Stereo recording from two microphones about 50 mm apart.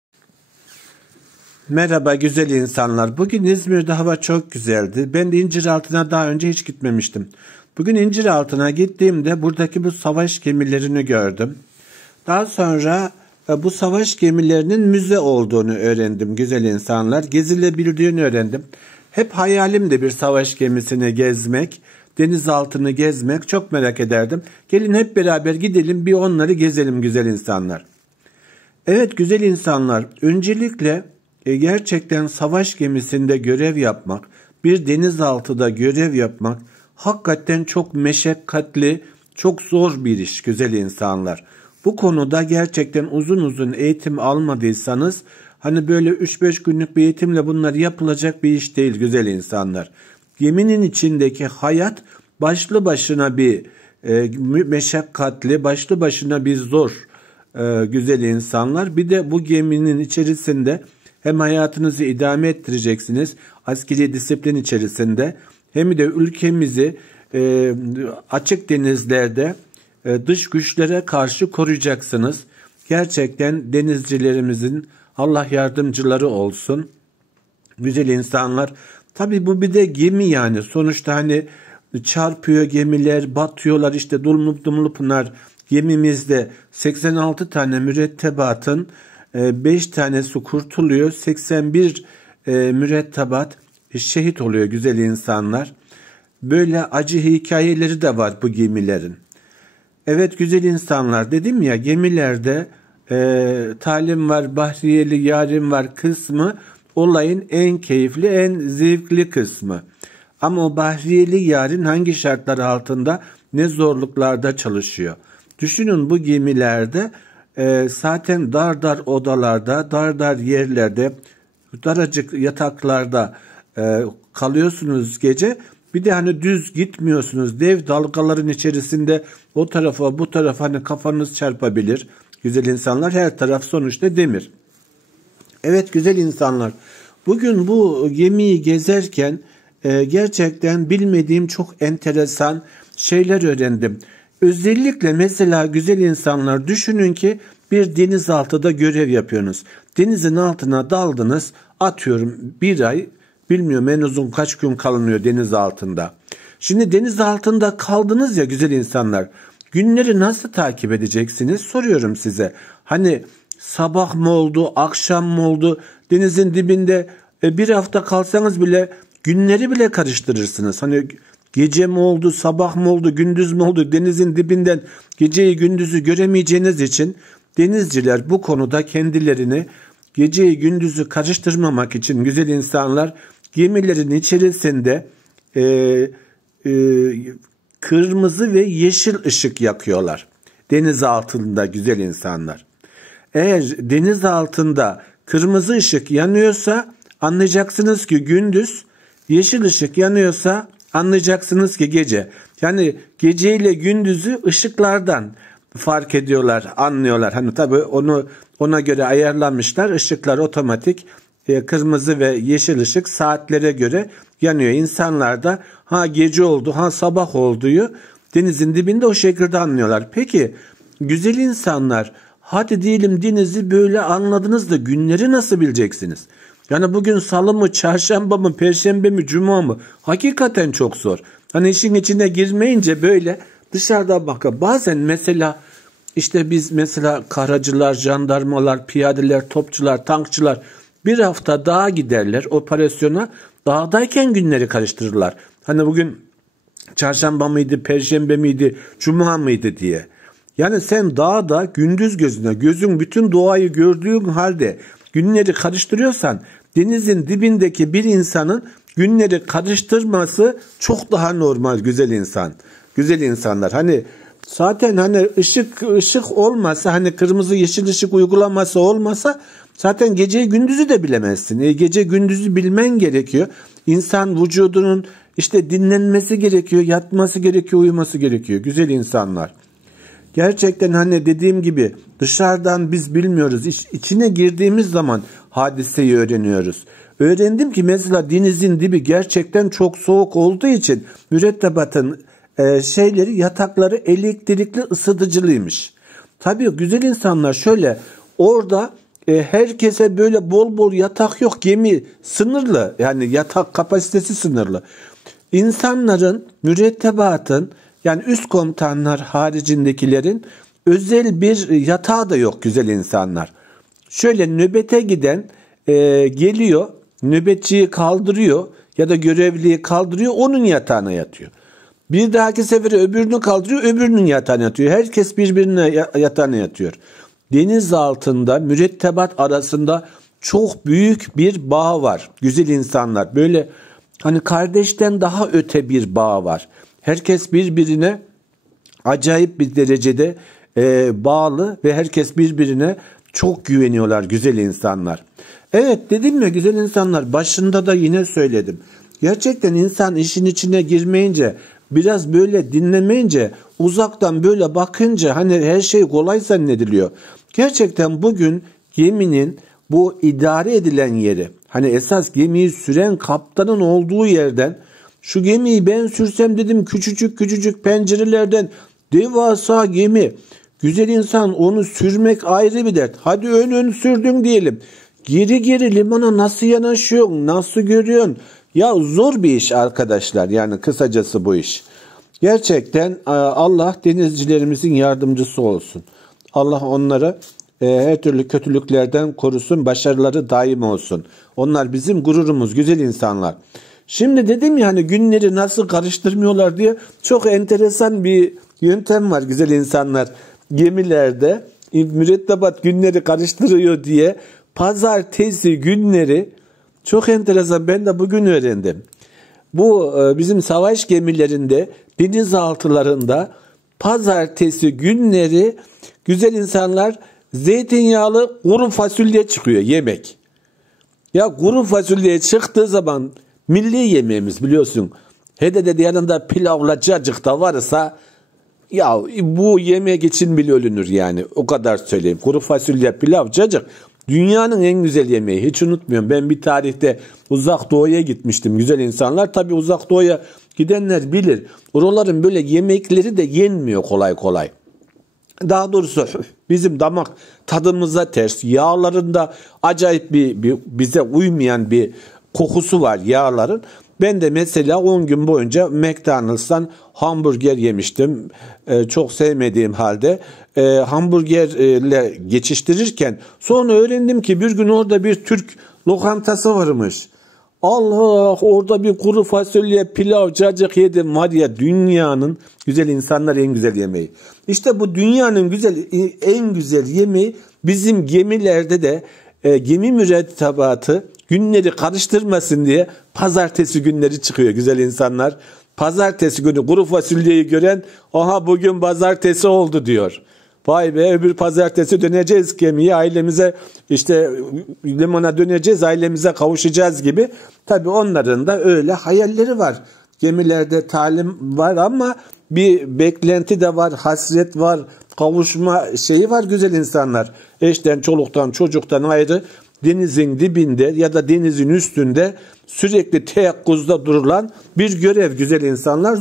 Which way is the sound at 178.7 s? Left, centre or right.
Right.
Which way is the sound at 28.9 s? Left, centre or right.
Right.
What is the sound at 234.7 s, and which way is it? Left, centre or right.
A man's voice, right.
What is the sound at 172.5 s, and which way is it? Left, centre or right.
A man's voice, right.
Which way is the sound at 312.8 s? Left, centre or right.
Right.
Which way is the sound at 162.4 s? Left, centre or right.
Right.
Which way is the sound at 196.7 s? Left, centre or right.
Right.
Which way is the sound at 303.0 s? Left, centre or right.
Right.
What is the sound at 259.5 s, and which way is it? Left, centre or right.
Speech, right.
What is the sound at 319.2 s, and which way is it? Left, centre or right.
Speech, centre.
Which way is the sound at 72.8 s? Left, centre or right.
Right.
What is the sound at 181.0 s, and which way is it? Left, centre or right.
A man's voice, right.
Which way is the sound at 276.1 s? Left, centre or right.
Right.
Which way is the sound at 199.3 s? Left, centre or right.
Right.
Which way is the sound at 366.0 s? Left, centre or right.
Centre.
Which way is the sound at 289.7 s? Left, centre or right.
Centre.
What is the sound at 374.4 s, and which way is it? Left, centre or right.
Speech, centre.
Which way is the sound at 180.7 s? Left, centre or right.
Centre.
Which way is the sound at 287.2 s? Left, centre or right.
Right.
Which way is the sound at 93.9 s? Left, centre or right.
Right.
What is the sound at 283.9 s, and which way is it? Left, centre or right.
Speech, right.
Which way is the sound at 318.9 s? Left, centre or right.
Right.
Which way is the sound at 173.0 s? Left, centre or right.
Centre.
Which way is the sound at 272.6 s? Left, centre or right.
Right.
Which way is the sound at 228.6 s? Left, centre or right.
Right.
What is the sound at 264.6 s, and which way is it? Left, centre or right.
Speech, right.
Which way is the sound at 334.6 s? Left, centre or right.
Right.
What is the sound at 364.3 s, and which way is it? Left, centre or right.
Speech, right.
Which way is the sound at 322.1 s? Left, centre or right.
Centre.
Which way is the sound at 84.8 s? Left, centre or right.
Right.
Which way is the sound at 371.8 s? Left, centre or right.
Centre.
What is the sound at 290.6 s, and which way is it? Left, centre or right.
Speech, right.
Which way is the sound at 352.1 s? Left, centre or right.
Centre.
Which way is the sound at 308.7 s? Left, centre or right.
Right.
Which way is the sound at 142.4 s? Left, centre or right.
Centre.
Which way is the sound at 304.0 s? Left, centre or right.
Centre.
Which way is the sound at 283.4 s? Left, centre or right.
Right.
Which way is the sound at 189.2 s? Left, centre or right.
Centre.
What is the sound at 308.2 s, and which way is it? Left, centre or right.
Speech, centre.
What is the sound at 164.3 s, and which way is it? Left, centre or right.
A man's voice, centre.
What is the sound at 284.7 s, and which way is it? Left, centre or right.
Speech, centre.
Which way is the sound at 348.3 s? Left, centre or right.
Right.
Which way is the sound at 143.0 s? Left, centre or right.
Right.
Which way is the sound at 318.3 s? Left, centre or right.
Centre.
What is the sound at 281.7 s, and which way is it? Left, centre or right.
Speech, right.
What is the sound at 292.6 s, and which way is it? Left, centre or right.
Speech, right.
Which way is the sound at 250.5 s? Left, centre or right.
Right.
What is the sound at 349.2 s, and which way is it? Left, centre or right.
Speech, right.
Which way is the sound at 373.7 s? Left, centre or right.
Left.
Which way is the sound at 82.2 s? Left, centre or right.
Right.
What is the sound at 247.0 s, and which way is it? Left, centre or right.
A man's voice, right.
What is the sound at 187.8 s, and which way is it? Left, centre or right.
Speech, right.